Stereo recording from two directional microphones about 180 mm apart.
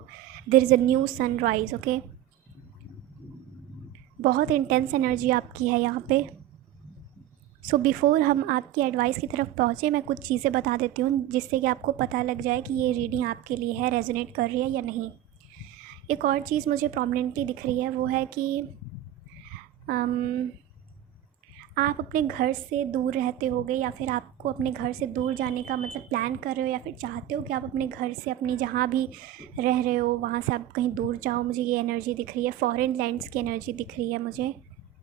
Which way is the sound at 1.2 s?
55° right (ahead or behind).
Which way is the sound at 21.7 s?
50° right (ahead or behind).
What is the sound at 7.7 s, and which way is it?
A woman's voice, 50° right (ahead or behind).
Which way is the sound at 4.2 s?
55° right (ahead or behind).